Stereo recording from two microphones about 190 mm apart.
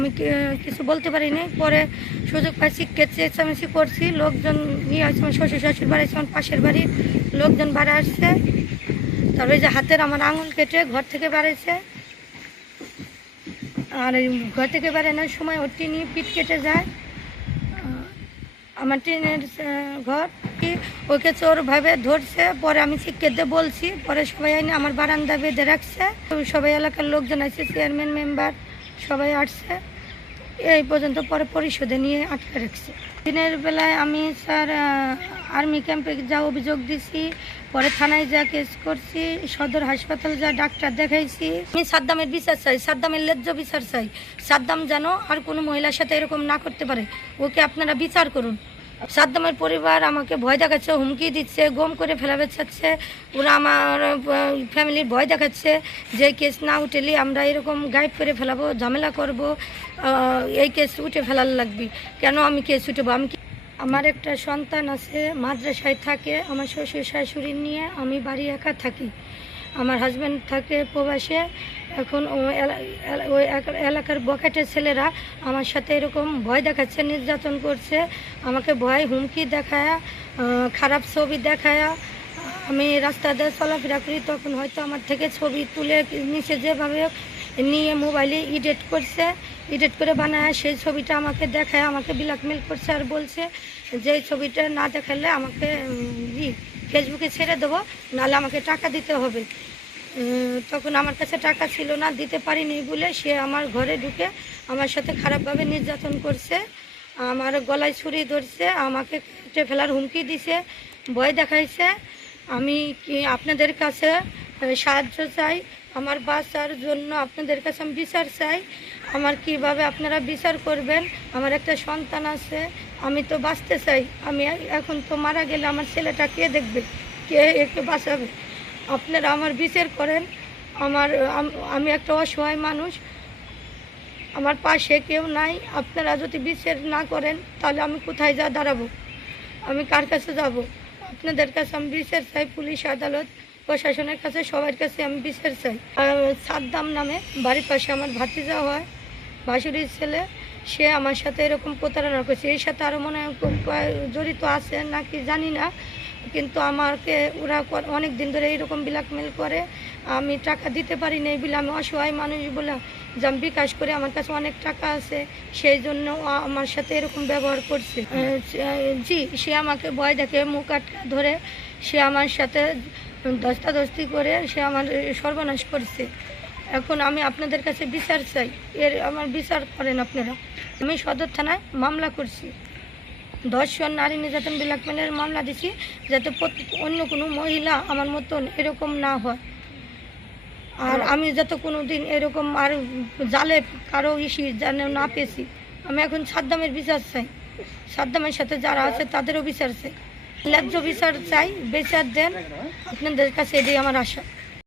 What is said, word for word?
আমি কিছু বলতে পারিনি। পরে সুযোগ পাইছি, চেঁচামেচি করছি, লোকজন নিয়ে আসছে, আমার শ্বশুর শাশুড়ি বাড়ি, আমার পাশের বাড়ির লোকজন বাড়ি আসছে। তারপরে যে হাতের আমার আঙুল কেটে ঘর থেকে বেড়াইছে, আর ঘর থেকে বেড়ানোর সময় ওর টিনি পিঠ কেটে যায়। আমার টিনের ঘর কি ওকে চোরভাবে ধরছে। পরে আমি শিক্ষিতে বলছি, পরে সবাই আইনে আমার বারান্দা বেঁধে রাখছে। সবাই এলাকার লোকজন আছে, চেয়ারম্যান মেম্বার সবাই আসছে, এই পর্যন্ত পরে পরিশোধে নিয়ে আটকে রাখছে। দিনের বেলায় আমি স্যার আর্মি ক্যাম্পে যা অভিযোগ দিছি, পরে থানায় যা কেস করছি, সদর হাসপাতাল যা ডাক্তার দেখাইছি। আমি সাদ্দামের বিচার চাই, সাদ্দামের ন্যায্য বিচার চাই। সাদ্দাম যেন আর কোনো মহিলার সাথে এরকম না করতে পারে, ওকে আপনারা বিচার করুন। সাদ্দামের পরিবার আমাকে ভয় দেখাচ্ছে, হুমকি দিচ্ছে, গম করে ফেলাবে চাচ্ছে। ওরা আমার ফ্যামিলির ভয় দেখাচ্ছে যে কেস না উঠেলে আমরা এরকম গাইড করে ফেলাবো, ঝামেলা করব, এই কেস উঠে ফেলার লাগবে। কেন আমি কেস উঠবো? আমি আমার একটা সন্তান আছে, মাদ্রাসায় থাকে, আমার শ্বশুর শাশুড়ি নিয়ে আমি বাড়ি একা থাকি। আমার হাজব্যান্ড থাকে প্রবাসে। এখন ওই এলাকার বখাটের ছেলেরা আমার সাথে এরকম ভয় দেখাচ্ছে, নির্যাতন করছে, আমাকে ভয় হুমকি দেখায়া, খারাপ ছবি দেখায়া। আমি রাস্তাতে চলাফেরা করি, তখন হয়তো আমার থেকে ছবি তুলে নিচে যেভাবে নিয়ে মোবাইলে এডিট করছে, এডিট করে বানায় সেই ছবিটা আমাকে দেখায়, আমাকে ব্ল্যাকমেল করছে আর বলছে যে এই ছবিটা না দেখালে আমাকে ফেসবুকে ছেড়ে দেবো, নাহলে আমাকে টাকা দিতে হবে। তখন আমার কাছে টাকা ছিল না, দিতে পারিনি বলে সে আমার ঘরে ঢুকে আমার সাথে খারাপভাবে নির্যাতন করছে, আমার গলায় ছুরি ধরছে, আমাকে কেটে ফেলার হুমকি দিছে, ভয় দেখাইছে। আমি কি আপনাদের কাছে সাহায্য চাই, আমার বাচ্চার জন্য আপনাদের কাছে আমি বিচার চাই। আমার কিভাবে আপনারা বিচার করবেন? আমার একটা সন্তান আছে, আমি তো বাঁচতে চাই। আমি এখন তো মারা গেলে আমার ছেলেটা কে দেখবে, কে একে বাঁচাবে? আপনারা আমার বিচার করেন। আমার আমি একটা অসহায় মানুষ, আমার পাশে কেউ নাই। আপনারা যদি বিচার না করেন তাহলে আমি কোথায় যা দাঁড়াবো? আমি কার কাছে যাব? আপনাদের কাছে আমি বিচার চাই, পুলিশ আদালত প্রশাসনের কাছে সবার কাছে আমি বিচার চাই। সাদ্দাম নামে বাড়ির পাশে আমার ভাতিজা হয়, ভাসুরির ছেলে, সে আমার সাথে এরকম প্রতারণা করছে। এর সাথে আরও মনে হয় জড়িত আছে নাকি জানি না, কিন্তু আমাকে ওরা অনেক দিন ধরে এইরকম ব্ল্যাকমেল করে। আমি টাকা দিতে পারি না বলে, আমি অসহায় মানুষ বলে যে আমি বিকাশ করে, আমার কাছে অনেক টাকা আছে, সেই জন্য আমার সাথে এরকম ব্যবহার করছে। জি, সে আমাকে ভয় দেখে, মুখ আটকা ধরে সে আমার সাথে ধস্তাধস্তি করে সে আমার সর্বনাশ করছে। এখন আমি আপনাদের কাছে বিচার চাই, এর আমার বিচার করেন আপনারা। আমি সদর থানায় মামলা করছি, ধর্ষণ, নারী নির্যাতন, ব্ল্যাকমেলের মামলা দিছি, যাতে অন্য কোনো মহিলা আমার মতন এরকম না হয়। আর আমি যাতে কোনো দিন এরকম আর জালে কারো ইস্যু যেন না পেয়েছি। আমি এখন সাদ্দামের বিচার চাই, সাদ্দামের সাথে যারা আছে তাদেরও বিচার চাই, ন্যায্য বিচার চাই। বিচার দেন, আপনাদের কাছে এটাই আমার আশা।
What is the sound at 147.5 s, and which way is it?
Speech, 15° left (ahead or behind).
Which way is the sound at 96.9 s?
Centre (ahead or behind).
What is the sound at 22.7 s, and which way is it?
Speech, centre (ahead or behind).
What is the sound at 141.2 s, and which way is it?
Speech, centre (ahead or behind).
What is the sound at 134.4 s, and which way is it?
Speech, centre (ahead or behind).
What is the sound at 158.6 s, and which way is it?
Speech, 10° left (ahead or behind).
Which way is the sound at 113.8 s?
Centre (ahead or behind).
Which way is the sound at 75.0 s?
10° left (ahead or behind).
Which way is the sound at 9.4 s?
Centre (ahead or behind).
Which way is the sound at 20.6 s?
Centre (ahead or behind).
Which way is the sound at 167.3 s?
15° left (ahead or behind).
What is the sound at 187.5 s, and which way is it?
A woman's voice, centre (ahead or behind).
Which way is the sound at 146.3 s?
15° left (ahead or behind).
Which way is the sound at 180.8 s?
Centre (ahead or behind).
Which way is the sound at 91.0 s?
Centre (ahead or behind).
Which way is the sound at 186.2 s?
20° left (ahead or behind).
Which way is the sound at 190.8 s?
Centre (ahead or behind).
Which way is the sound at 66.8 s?
Centre (ahead or behind).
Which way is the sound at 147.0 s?
Centre (ahead or behind).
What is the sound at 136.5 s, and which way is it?
Speech, centre (ahead or behind).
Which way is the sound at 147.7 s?
Centre (ahead or behind).